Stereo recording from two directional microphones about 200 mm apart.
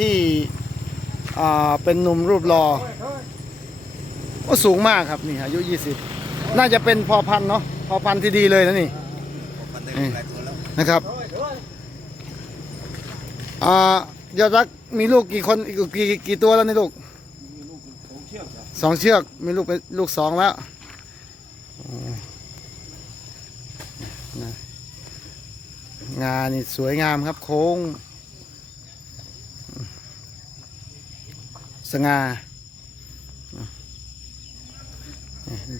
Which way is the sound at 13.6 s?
Centre (ahead or behind).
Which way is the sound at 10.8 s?
Centre (ahead or behind).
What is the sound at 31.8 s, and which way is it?
Speech, centre (ahead or behind).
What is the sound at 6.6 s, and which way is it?
Speech, 10° right (ahead or behind).